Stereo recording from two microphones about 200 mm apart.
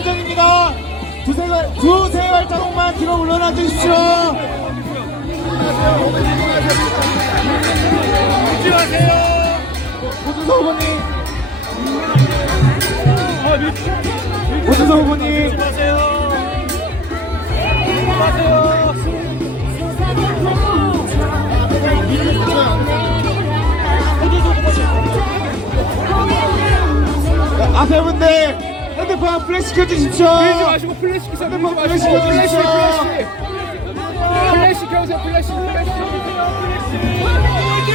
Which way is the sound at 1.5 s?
30° left (ahead or behind).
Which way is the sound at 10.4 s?
25° left (ahead or behind).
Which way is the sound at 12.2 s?
60° right (ahead or behind).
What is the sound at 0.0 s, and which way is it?
Music, 25° left (ahead or behind).